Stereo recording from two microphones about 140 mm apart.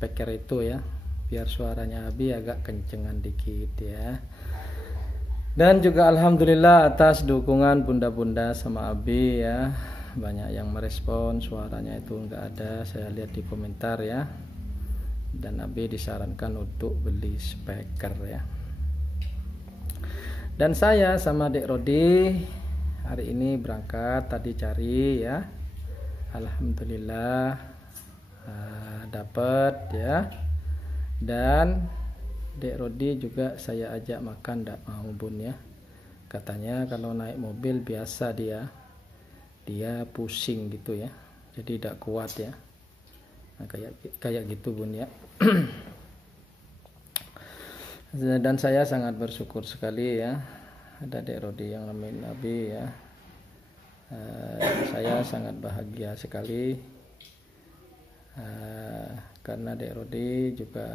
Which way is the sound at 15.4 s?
10° left (ahead or behind).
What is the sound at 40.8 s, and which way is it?
Speech, 15° left (ahead or behind).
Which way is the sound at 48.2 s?
10° left (ahead or behind).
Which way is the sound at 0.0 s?
15° left (ahead or behind).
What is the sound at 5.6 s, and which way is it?
A man's voice, 5° left (ahead or behind).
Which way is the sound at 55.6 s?
10° left (ahead or behind).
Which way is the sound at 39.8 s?
15° left (ahead or behind).